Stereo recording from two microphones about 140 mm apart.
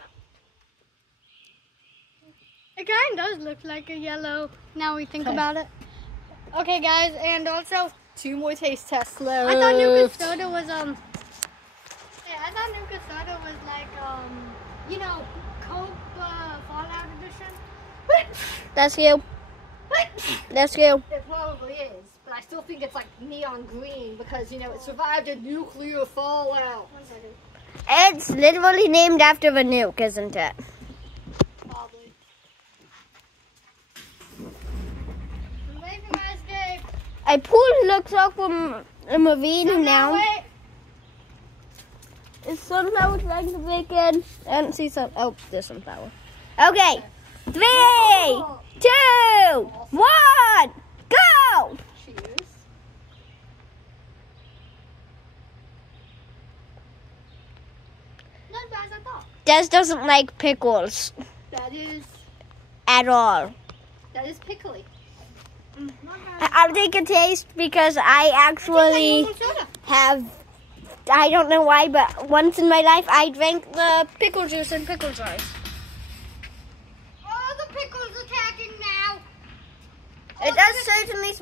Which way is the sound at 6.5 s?
40° right (ahead or behind).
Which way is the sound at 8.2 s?
45° right (ahead or behind).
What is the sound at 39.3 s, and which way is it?
A child's voice, 30° left (ahead or behind).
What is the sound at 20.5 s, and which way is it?
Speech, 25° right (ahead or behind).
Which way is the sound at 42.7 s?
35° left (ahead or behind).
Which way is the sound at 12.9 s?
15° right (ahead or behind).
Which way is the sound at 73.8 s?
45° right (ahead or behind).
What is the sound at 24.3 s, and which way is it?
A woman's voice, 30° right (ahead or behind).